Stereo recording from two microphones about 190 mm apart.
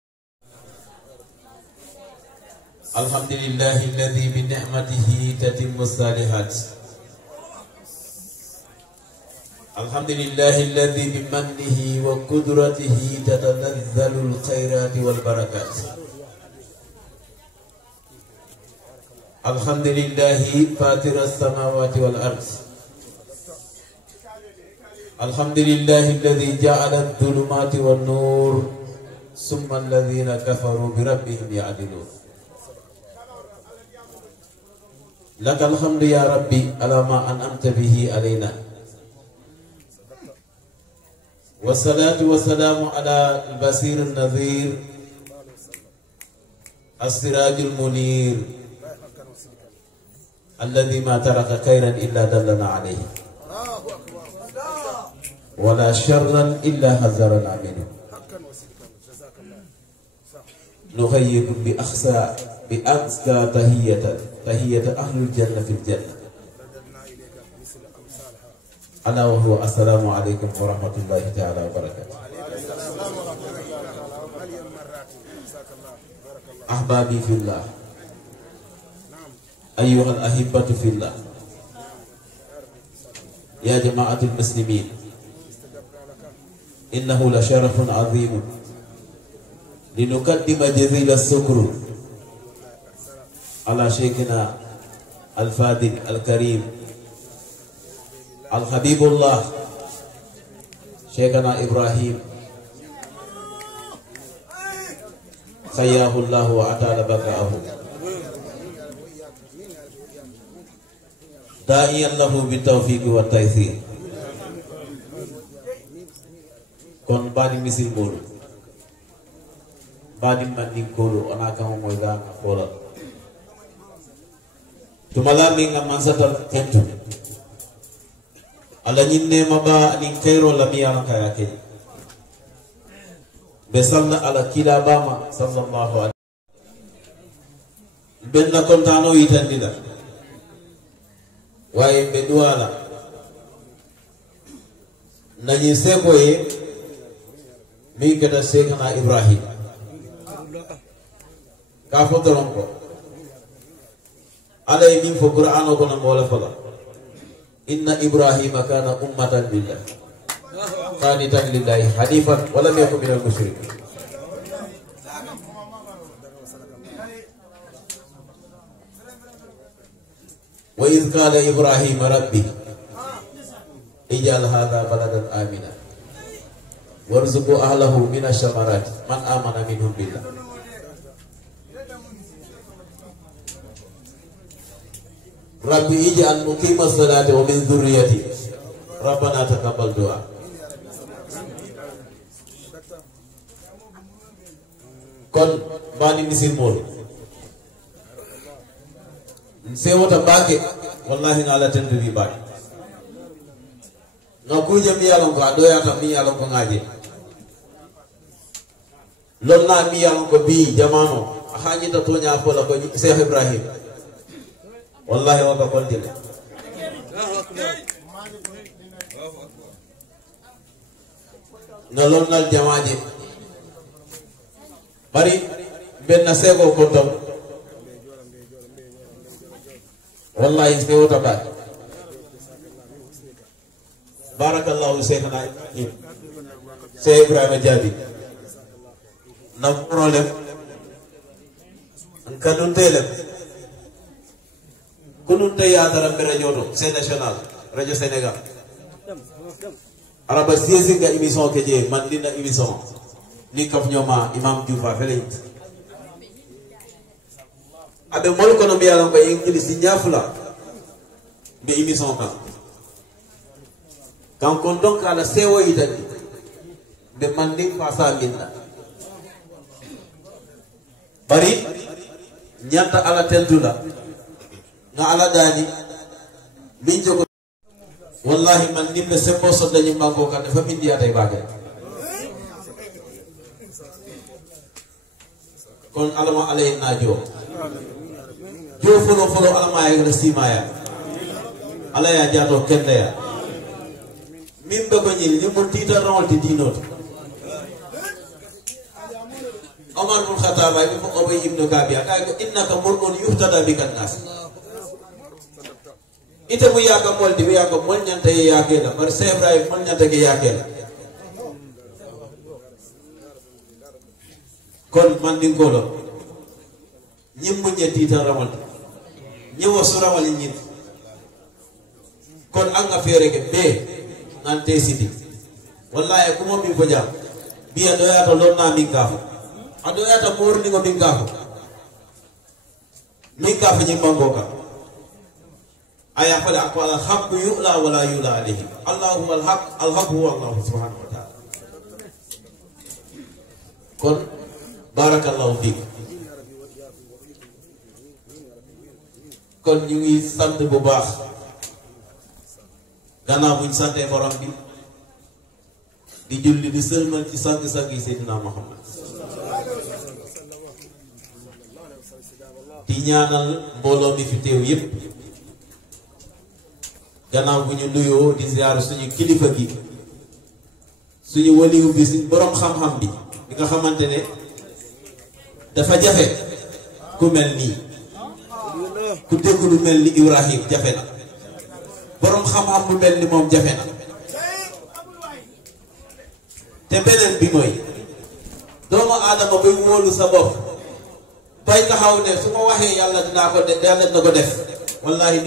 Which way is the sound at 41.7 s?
25° right (ahead or behind).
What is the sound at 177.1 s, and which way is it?
A man's voice, 30° right (ahead or behind).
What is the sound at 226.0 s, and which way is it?
A man's voice, 30° right (ahead or behind).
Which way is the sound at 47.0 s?
25° right (ahead or behind).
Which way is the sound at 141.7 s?
25° right (ahead or behind).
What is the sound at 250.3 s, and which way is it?
A man's voice, 40° left (ahead or behind).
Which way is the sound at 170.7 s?
25° right (ahead or behind).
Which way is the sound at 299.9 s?
30° right (ahead or behind).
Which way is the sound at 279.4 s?
30° right (ahead or behind).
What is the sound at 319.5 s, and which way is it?
A man's voice, 30° right (ahead or behind).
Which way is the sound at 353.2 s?
30° right (ahead or behind).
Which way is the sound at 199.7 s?
25° right (ahead or behind).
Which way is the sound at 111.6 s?
35° right (ahead or behind).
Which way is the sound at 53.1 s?
10° left (ahead or behind).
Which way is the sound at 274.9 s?
15° right (ahead or behind).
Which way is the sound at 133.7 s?
35° right (ahead or behind).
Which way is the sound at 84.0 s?
30° right (ahead or behind).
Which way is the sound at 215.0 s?
25° right (ahead or behind).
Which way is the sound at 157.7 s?
25° right (ahead or behind).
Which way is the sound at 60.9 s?
30° right (ahead or behind).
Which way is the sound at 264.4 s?
50° left (ahead or behind).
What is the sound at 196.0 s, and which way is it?
A man's voice, 25° right (ahead or behind).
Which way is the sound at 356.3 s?
30° right (ahead or behind).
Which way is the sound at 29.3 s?
25° right (ahead or behind).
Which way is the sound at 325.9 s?
30° right (ahead or behind).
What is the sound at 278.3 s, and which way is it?
A man's voice, 30° right (ahead or behind).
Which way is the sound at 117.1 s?
35° right (ahead or behind).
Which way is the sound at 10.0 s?
25° right (ahead or behind).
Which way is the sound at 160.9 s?
25° right (ahead or behind).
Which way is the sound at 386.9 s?
30° right (ahead or behind).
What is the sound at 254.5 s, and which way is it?
A man's voice, 15° left (ahead or behind).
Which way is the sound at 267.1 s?
60° left (ahead or behind).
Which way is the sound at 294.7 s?
30° right (ahead or behind).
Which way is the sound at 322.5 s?
30° right (ahead or behind).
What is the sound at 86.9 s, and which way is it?
A man's voice, 30° right (ahead or behind).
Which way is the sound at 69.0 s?
30° right (ahead or behind).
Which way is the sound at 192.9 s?
10° left (ahead or behind).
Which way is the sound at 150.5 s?
55° right (ahead or behind).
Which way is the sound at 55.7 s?
30° right (ahead or behind).